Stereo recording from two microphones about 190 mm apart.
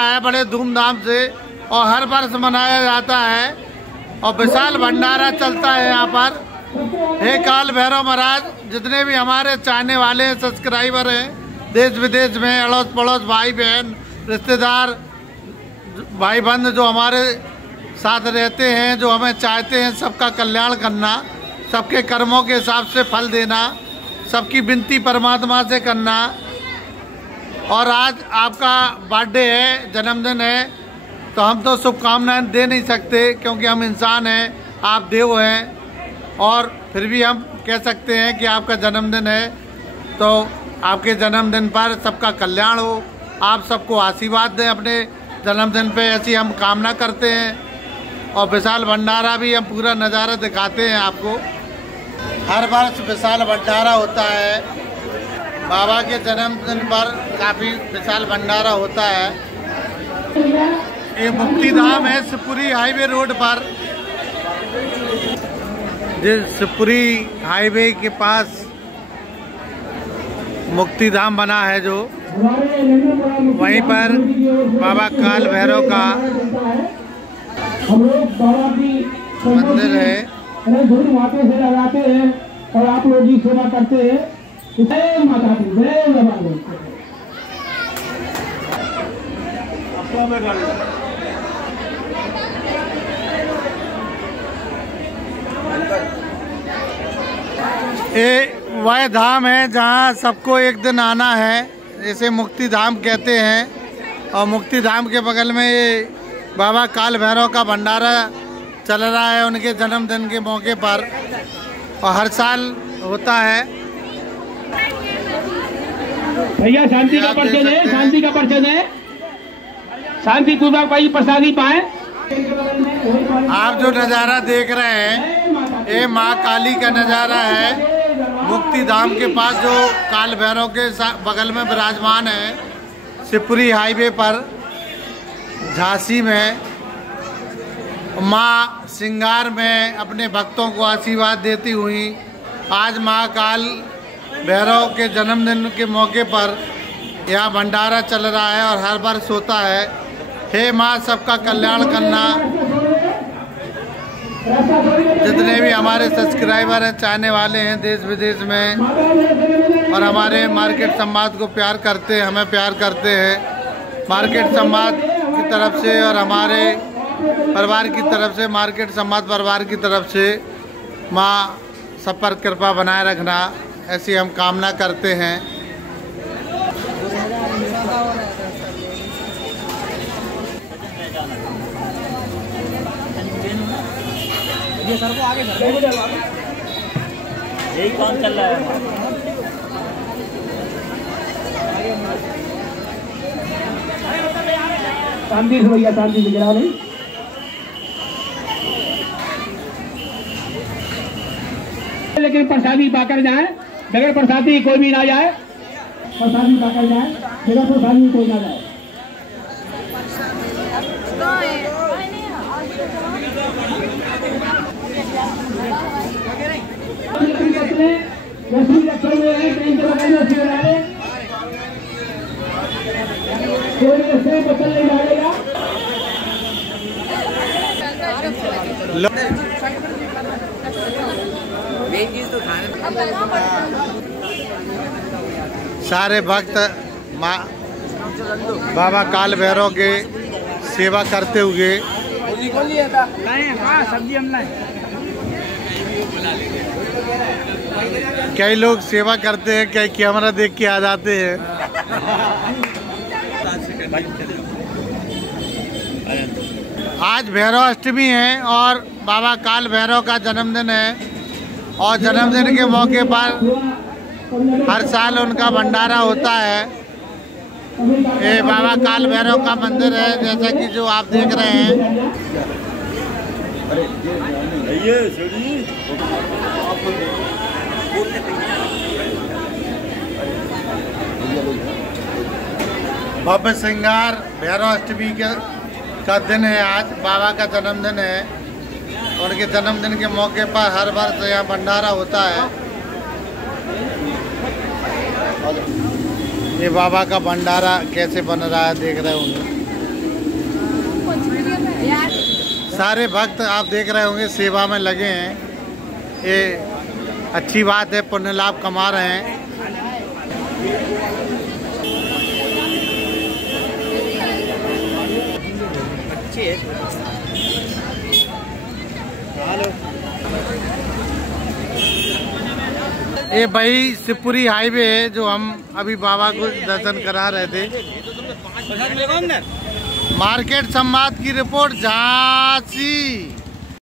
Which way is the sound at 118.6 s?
20° right (ahead or behind).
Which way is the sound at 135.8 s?
5° left (ahead or behind).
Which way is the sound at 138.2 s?
Centre (ahead or behind).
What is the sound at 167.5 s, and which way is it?
A man's voice, 5° left (ahead or behind).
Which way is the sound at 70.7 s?
5° left (ahead or behind).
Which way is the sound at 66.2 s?
10° left (ahead or behind).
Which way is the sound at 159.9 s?
5° left (ahead or behind).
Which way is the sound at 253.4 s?
60° left (ahead or behind).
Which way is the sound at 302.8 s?
Centre (ahead or behind).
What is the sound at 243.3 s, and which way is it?
Speech, 60° left (ahead or behind).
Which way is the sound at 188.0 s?
35° left (ahead or behind).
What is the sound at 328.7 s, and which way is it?
A man's voice, 30° right (ahead or behind).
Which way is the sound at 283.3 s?
5° right (ahead or behind).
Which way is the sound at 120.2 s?
Centre (ahead or behind).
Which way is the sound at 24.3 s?
5° left (ahead or behind).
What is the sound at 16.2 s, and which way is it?
A man's voice, 5° left (ahead or behind).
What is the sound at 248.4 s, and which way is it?
Speech, 5° left (ahead or behind).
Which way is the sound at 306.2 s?
Centre (ahead or behind).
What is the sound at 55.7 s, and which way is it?
A man's voice, centre (ahead or behind).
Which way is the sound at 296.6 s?
Centre (ahead or behind).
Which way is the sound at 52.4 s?
Centre (ahead or behind).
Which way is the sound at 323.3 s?
10° left (ahead or behind).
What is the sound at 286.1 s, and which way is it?
Speech, 5° right (ahead or behind).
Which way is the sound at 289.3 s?
Centre (ahead or behind).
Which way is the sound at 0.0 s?
5° left (ahead or behind).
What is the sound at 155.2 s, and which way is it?
A man's voice, 5° left (ahead or behind).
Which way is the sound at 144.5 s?
Centre (ahead or behind).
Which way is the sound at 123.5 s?
Centre (ahead or behind).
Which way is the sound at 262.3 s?
5° left (ahead or behind).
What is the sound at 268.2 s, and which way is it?
Speech, centre (ahead or behind).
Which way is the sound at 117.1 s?
Centre (ahead or behind).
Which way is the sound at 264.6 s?
5° left (ahead or behind).